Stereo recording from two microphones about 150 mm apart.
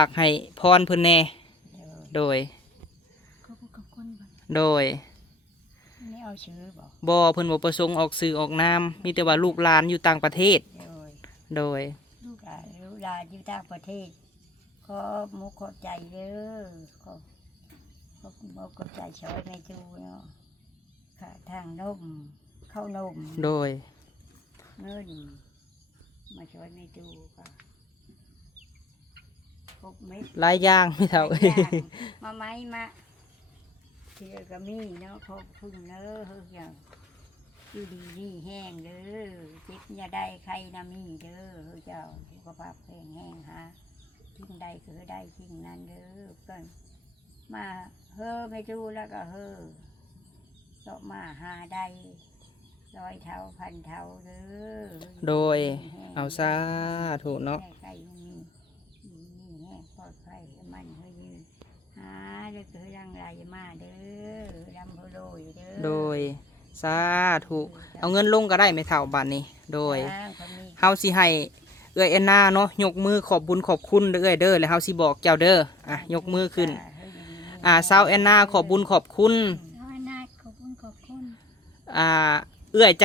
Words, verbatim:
ฝากให้พรเพิ่นแน่โดยโดยไม่เอาชื่อบ่บ่เพิ่นบ่ประสงค์ออกสื่อออกนามมีแต่ว่าลูกหลานอยู่ต่างประเทศโดยลูกหลานลูกหลานอยู่ต่างประเทศขอมุขขอบใจเด้อขอขอมุขขอบใจช่วยแม่จูเนาะค่ะทางนมเข้านมโดยเงินมาช่วยแม่จูค่ะหลายอย่างไม่เท่ามาไม้มาเชื่อก็มีเนาะขอบคุณเนอะเฮ้ยอย่างอยู่ดีนี่แห้งเด้อเจ็บอย่าได้ใครนะมีเด้อเฮ้ยเจ้าสุขภาพแข็งแห้งฮะทิ้งใดคือได้ทิ้งนั้นเด้อเพิ่นมาเฮ้อไม่จูแล้วก็เฮ้อต่อมาหาได้ร้อยเท่าพันเท่าเด้อโดยเอาซาถูกเนาะมันเฮ้ยหาเด็กเฮ้ยยังไรมาเด้อดำโพโลยเด้อโดยสาธุเอาเงินลงก็ได้ไม่เท่าบาทนี้โดยเฮาสิให้เอื้อยเอ็นนาเนาะยกมือขอบบุญขอบคุณเด้อเด้อแล้วเฮาสิบอกเจ้าเด้ออ่ะยกมือขึ้นอ่าสาวเอ็นนาขอบบุญขอบคุณอ่าเอื้อย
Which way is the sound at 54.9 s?
30° left (ahead or behind).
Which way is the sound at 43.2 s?
15° left (ahead or behind).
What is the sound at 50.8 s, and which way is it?
Speech, 5° left (ahead or behind).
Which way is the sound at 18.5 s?
10° left (ahead or behind).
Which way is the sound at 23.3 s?
25° left (ahead or behind).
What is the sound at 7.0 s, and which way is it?
Speech, 25° left (ahead or behind).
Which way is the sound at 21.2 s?
15° left (ahead or behind).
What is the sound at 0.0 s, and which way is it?
Speech, 35° left (ahead or behind).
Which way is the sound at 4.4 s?
25° left (ahead or behind).